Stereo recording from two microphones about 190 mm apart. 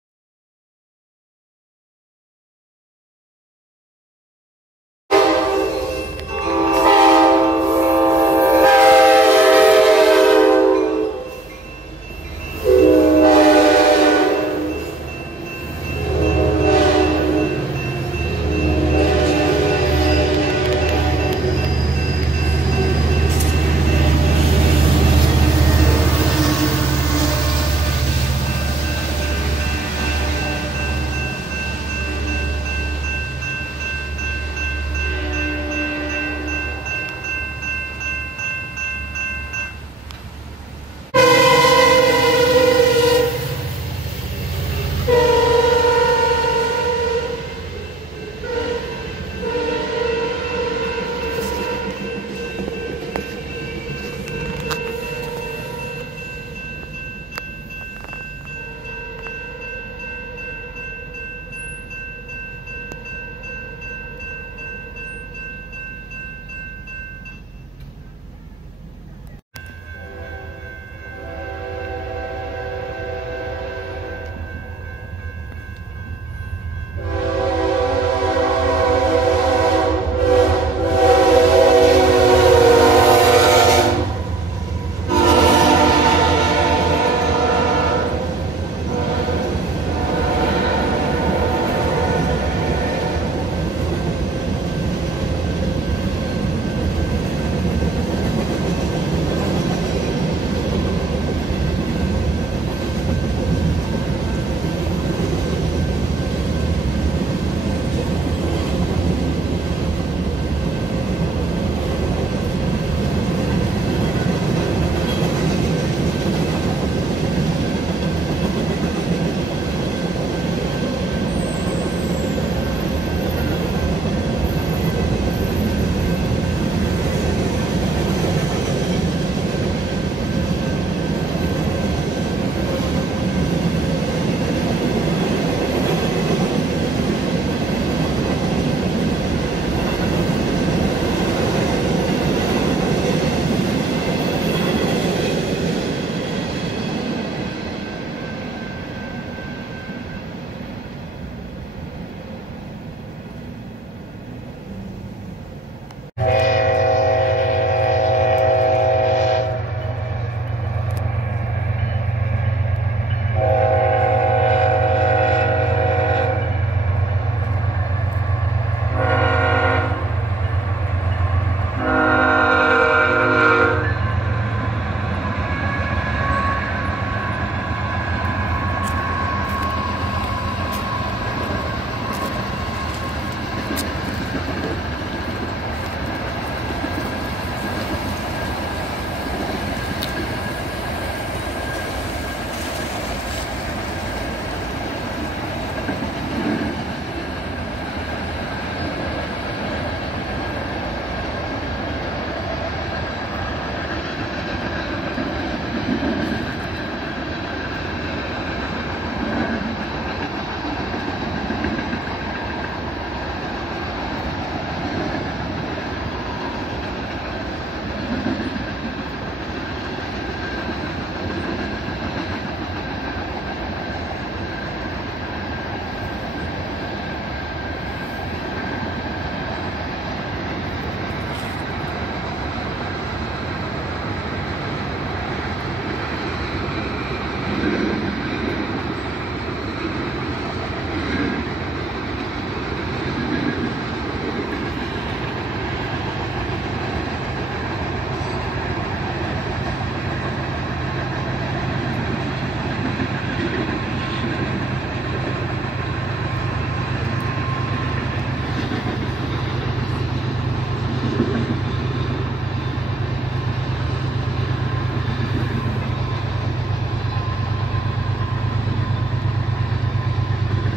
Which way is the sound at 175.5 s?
Centre (ahead or behind).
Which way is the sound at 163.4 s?
35° left (ahead or behind).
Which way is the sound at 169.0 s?
10° left (ahead or behind).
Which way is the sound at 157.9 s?
40° left (ahead or behind).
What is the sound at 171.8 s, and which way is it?
Train, 10° left (ahead or behind).